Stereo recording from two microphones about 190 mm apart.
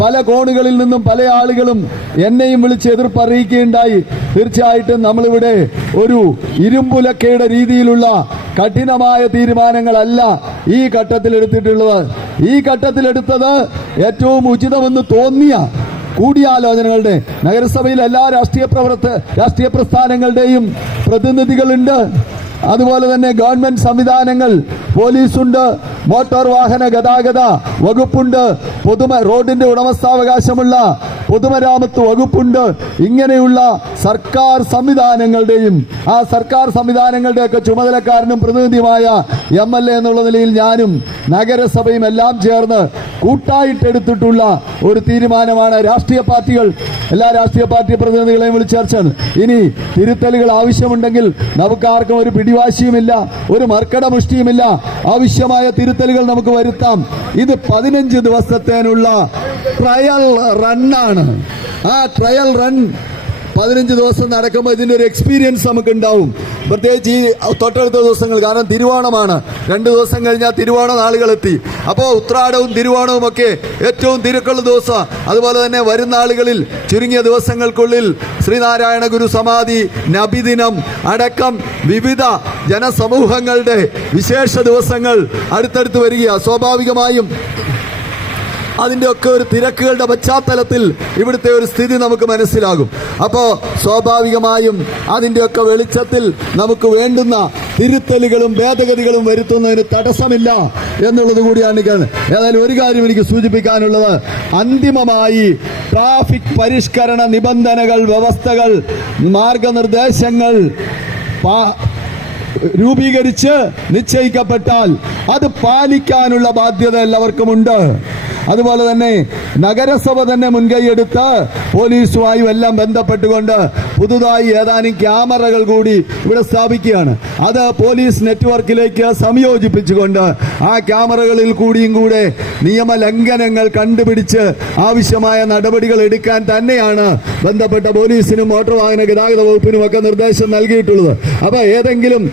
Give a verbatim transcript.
പല കോണുകളിൽ നിന്നും പല ആളുകളും എന്നെയും വിളിച്ച് എതിർപ്പ് അറിയിക്കുകയുണ്ടായി. തീർച്ചയായിട്ടും നമ്മളിവിടെ ഒരു ഇരുമ്പുലക്കയുടെ രീതിയിലുള്ള കഠിനമായ തീരുമാനങ്ങളല്ല ഈ ഘട്ടത്തിൽ എടുത്തിട്ടുള്ളത്. ഈ ഘട്ടത്തിലെടുത്തത് ഏറ്റവും ഉചിതമെന്ന് തോന്നിയ കൂടിയാലോചനകളുടെ നഗരസഭയിൽ എല്ലാ രാഷ്ട്രീയ പ്രവർത്ത രാഷ്ട്രീയ പ്രസ്ഥാനങ്ങളുടെയും പ്രതിനിധികളുണ്ട്. അതുപോലെ തന്നെ ഗവൺമെന്റ് സംവിധാനങ്ങൾ, പോലീസുണ്ട്, മോട്ടോർ വാഹന ഗതാഗത വകുപ്പുണ്ട്, പൊതുമ റോഡിന്റെ ഉടമസ്ഥാവകാശമുള്ള പൊതുമരാമത്ത് വകുപ്പുണ്ട്. ഇങ്ങനെയുള്ള സർക്കാർ സംവിധാനങ്ങളുടെയും ആ സർക്കാർ സംവിധാനങ്ങളുടെയൊക്കെ ചുമതലക്കാരനും പ്രതിനിധിയുമായ എം എൽ എ എന്നുള്ള നിലയിൽ ഞാനും നഗരസഭയും എല്ലാം ചേർന്ന് കൂട്ടായിട്ടെടുത്തിട്ടുള്ള ഒരു തീരുമാനമാണ്. രാഷ്ട്രീയ പാർട്ടികൾ എല്ലാ രാഷ്ട്രീയ പാർട്ടി പ്രതിനിധികളെയും വിളിച്ചു ചേർച്ചാണ്. ഇനി തിരുത്തലുകൾ ആവശ്യമുണ്ടെങ്കിൽ നമുക്ക് ആർക്കും ഒരു പിടിവാശിയുമില്ല, ഒരു മർക്കട മുഷ്ടിയുമില്ല. ആവശ്യമായ തിരുത്തലുകൾ നമുക്ക് വരുത്താം. ഇത് പതിനഞ്ച് ദിവസത്തേനുള്ള ട്രയൽ റണ്ണാണ്. ആ ട്രയൽ റൺ പതിനഞ്ച് ദിവസം നടക്കുമ്പോൾ ഇതിന്റെ ഒരു എക്സ്പീരിയൻസ് നമുക്ക് ഉണ്ടാവും. പ്രത്യേകിച്ച് ഈ തൊട്ടടുത്ത ദിവസങ്ങൾ, കാരണം തിരുവോണമാണ്. രണ്ടു ദിവസം കഴിഞ്ഞാൽ തിരുവോണ നാളുകളെത്തി. അപ്പോൾ ഉത്രാടവും തിരുവോണവും ഒക്കെ ഏറ്റവും തിരക്കുള്ള ദിവസം. അതുപോലെ തന്നെ വരുന്ന ആളുകളിൽ ചുരുങ്ങിയ ദിവസങ്ങൾക്കുള്ളിൽ ശ്രീനാരായണ ഗുരു സമാധി, നബിദിനം അടക്കം വിവിധ ജനസമൂഹങ്ങളുടെ വിശേഷ ദിവസങ്ങൾ അടുത്തടുത്ത് വരികയാണ്. സ്വാഭാവികമായും അതിൻ്റെ ഒക്കെ ഒരു തിരക്കുകളുടെ പശ്ചാത്തലത്തിൽ ഇവിടുത്തെ ഒരു സ്ഥിതി നമുക്ക് മനസ്സിലാകും. അപ്പോൾ സ്വാഭാവികമായും അതിൻ്റെയൊക്കെ വെളിച്ചത്തിൽ നമുക്ക് വേണ്ടുന്ന തിരുത്തലുകളും ഭേദഗതികളും വരുത്തുന്നതിന് തടസ്സമില്ല എന്നുള്ളത് കൂടിയാണ്. ഏതായാലും ഒരു കാര്യം എനിക്ക് സൂചിപ്പിക്കാനുള്ളത്, അന്തിമമായി ട്രാഫിക് പരിഷ്കരണ നിബന്ധനകൾ, വ്യവസ്ഥകൾ, മാർഗനിർദ്ദേശങ്ങൾ രൂപീകരിച്ച് നിശ്ചയിക്കപ്പെട്ടാൽ അത് പാലിക്കാനുള്ള ബാധ്യത എല്ലാവർക്കുമുണ്ട്. അതുപോലെ തന്നെ നഗരസഭ തന്നെ മുൻകൈയെടുത്ത് പോലീസുമായും എല്ലാം ബന്ധപ്പെട്ടുകൊണ്ട് പുതുതായി ഏതാനും ക്യാമറകൾ കൂടി ഇവിടെ സ്ഥാപിക്കുകയാണ്. അത് പോലീസ് നെറ്റ്വർക്കിലേക്ക് സംയോജിപ്പിച്ചുകൊണ്ട് ആ ക്യാമറകളിൽ കൂടിയും കൂടെ നിയമലംഘനങ്ങൾ കണ്ടുപിടിച്ച് ആവശ്യമായ നടപടികൾ എടുക്കാൻ തന്നെയാണ് ബന്ധപ്പെട്ട പോലീസിനും മോട്ടോർ വാഹന ഗതാഗത വകുപ്പിനും ഒക്കെ നിർദ്ദേശം നൽകിയിട്ടുള്ളത്. അപ്പൊ ഏതെങ്കിലും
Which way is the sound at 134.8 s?
40° right (ahead or behind).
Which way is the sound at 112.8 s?
35° right (ahead or behind).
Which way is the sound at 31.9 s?
40° right (ahead or behind).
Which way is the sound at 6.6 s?
25° right (ahead or behind).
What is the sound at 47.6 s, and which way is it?
Speech, 25° right (ahead or behind).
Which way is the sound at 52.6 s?
25° right (ahead or behind).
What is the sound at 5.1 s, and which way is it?
Speech, 45° right (ahead or behind).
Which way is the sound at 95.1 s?
25° right (ahead or behind).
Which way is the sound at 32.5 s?
25° right (ahead or behind).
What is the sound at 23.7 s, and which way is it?
A man's voice, 25° right (ahead or behind).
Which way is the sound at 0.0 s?
25° right (ahead or behind).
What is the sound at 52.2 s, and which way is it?
A man's voice, 40° right (ahead or behind).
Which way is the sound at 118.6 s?
35° right (ahead or behind).